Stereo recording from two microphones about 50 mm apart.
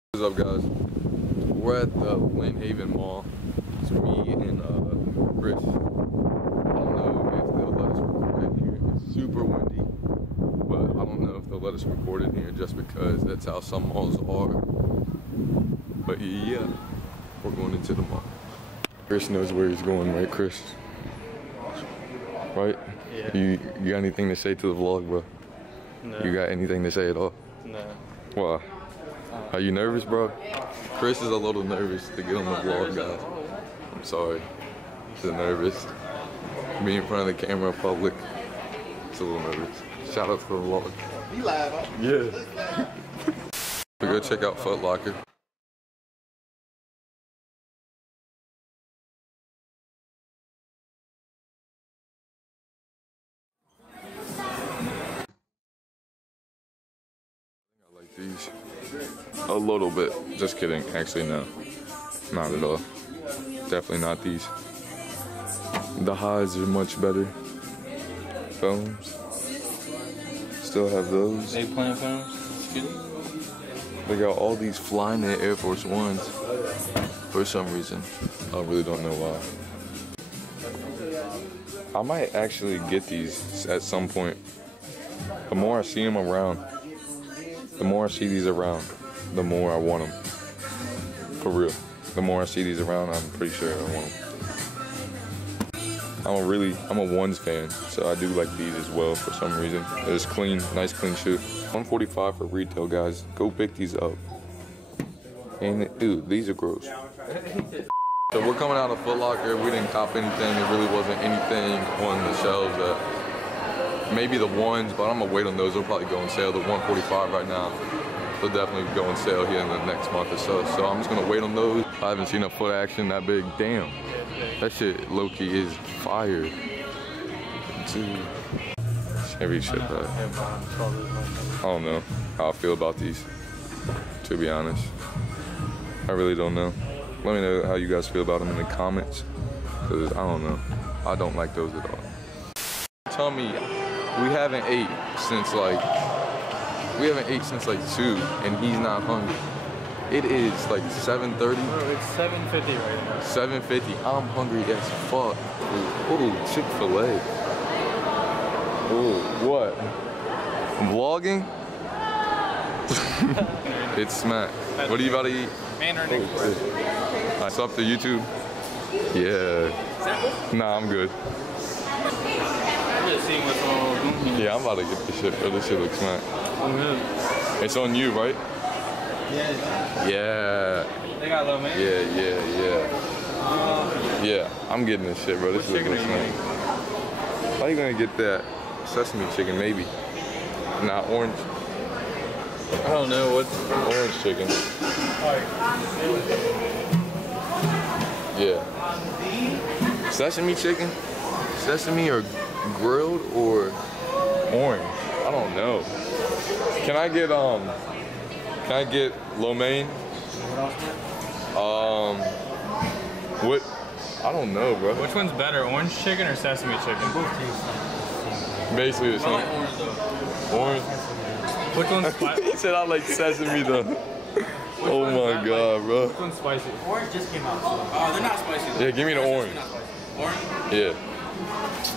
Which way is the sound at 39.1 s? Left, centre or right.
Centre.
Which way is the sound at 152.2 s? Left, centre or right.
Right.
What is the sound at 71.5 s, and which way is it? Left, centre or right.
Speech, left.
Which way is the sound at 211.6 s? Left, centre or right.
Centre.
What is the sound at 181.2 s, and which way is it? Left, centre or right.
Speech, centre.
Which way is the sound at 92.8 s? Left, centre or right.
Centre.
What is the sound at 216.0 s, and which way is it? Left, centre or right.
Speech, right.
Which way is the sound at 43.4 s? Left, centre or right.
Centre.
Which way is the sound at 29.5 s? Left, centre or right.
Right.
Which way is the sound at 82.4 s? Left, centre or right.
Right.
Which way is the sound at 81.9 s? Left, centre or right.
Centre.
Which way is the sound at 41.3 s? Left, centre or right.
Centre.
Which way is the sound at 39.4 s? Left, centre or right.
Centre.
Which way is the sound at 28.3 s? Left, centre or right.
Centre.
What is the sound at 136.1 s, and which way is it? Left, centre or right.
Speech, centre.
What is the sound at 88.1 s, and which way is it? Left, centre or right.
Rub, centre.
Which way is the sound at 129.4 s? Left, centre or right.
Centre.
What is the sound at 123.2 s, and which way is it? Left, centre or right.
Speech, right.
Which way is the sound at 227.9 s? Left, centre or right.
Centre.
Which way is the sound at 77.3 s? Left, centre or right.
Centre.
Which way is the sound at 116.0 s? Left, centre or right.
Centre.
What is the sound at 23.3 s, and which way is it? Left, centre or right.
Speech, centre.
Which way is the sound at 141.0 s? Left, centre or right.
Centre.